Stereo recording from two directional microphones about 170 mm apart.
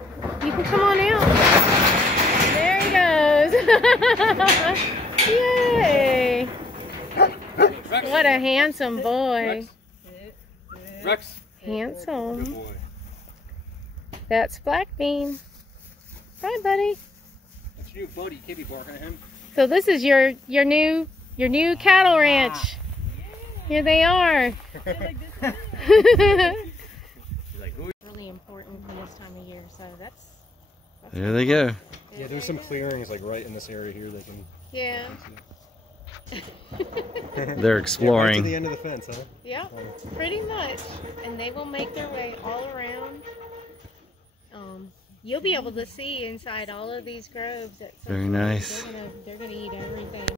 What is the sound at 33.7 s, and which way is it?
Speech, 50° left (ahead or behind).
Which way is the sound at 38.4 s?
55° left (ahead or behind).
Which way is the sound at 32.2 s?
50° left (ahead or behind).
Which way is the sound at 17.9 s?
70° left (ahead or behind).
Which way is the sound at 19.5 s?
Centre (ahead or behind).